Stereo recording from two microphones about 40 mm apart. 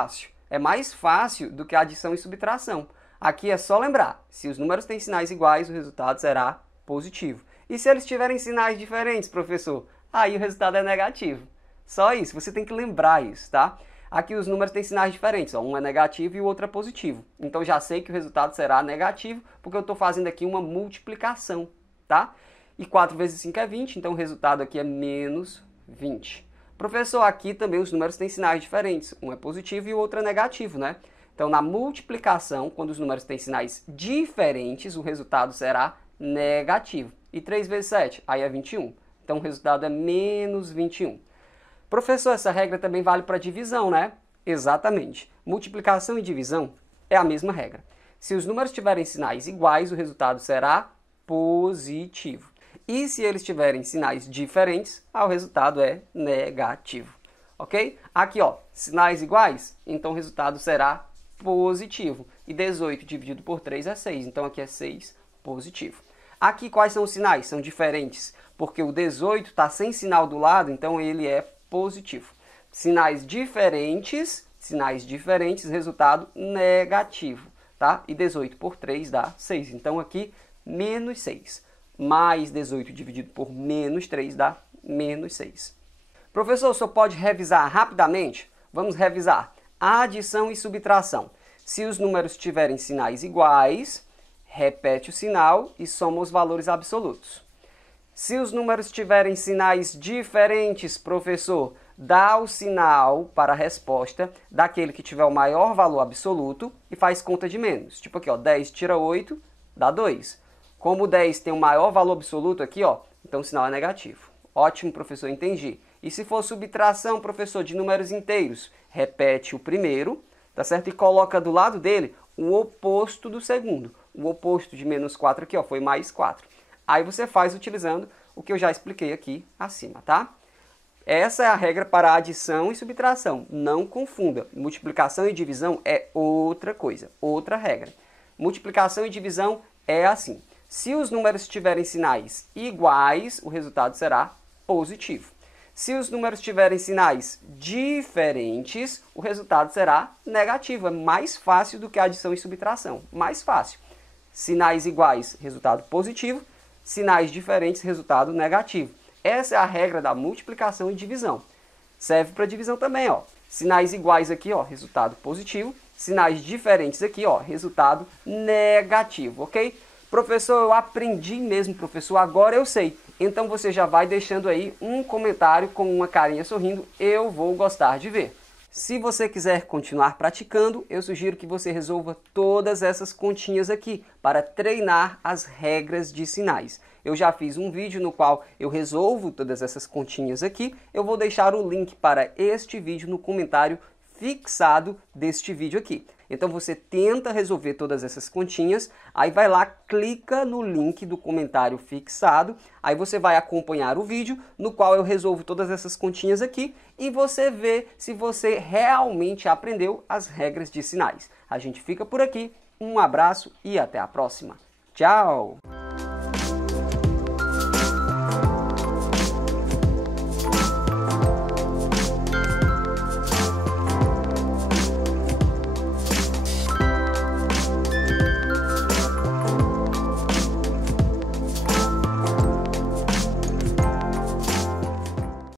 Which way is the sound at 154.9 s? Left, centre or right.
Centre.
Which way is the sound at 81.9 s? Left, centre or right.
Centre.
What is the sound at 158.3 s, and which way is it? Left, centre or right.
Speech, centre.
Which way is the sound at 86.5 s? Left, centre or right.
Centre.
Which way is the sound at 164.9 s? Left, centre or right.
Centre.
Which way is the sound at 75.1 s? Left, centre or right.
Centre.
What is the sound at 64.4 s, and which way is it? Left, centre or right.
Speech, left.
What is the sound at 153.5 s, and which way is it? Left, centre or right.
A woman's voice, centre.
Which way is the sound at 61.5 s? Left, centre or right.
Centre.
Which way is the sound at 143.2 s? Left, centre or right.
Left.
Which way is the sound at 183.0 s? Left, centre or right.
Left.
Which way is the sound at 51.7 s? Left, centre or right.
Left.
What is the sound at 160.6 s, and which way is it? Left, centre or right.
A woman's voice, left.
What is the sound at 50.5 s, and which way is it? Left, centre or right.
Speech, centre.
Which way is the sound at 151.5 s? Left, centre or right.
Centre.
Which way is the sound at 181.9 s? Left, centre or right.
Centre.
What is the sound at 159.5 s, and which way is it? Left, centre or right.
Speech, centre.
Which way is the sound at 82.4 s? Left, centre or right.
Centre.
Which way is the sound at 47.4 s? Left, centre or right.
Centre.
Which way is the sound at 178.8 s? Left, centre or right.
Centre.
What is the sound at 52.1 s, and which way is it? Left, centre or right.
Speech, centre.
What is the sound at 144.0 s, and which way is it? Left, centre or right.
Speech, centre.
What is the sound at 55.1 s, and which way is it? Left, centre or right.
Speech, left.